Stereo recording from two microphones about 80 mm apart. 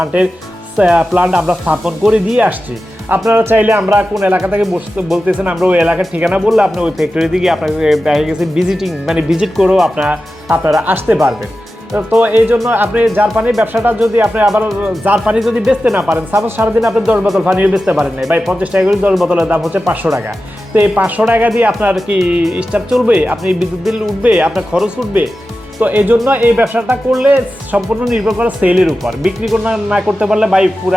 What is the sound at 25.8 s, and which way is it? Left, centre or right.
Speech, right.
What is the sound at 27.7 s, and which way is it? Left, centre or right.
Speech, centre.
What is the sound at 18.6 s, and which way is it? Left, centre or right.
Speech, centre.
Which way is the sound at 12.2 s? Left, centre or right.
Right.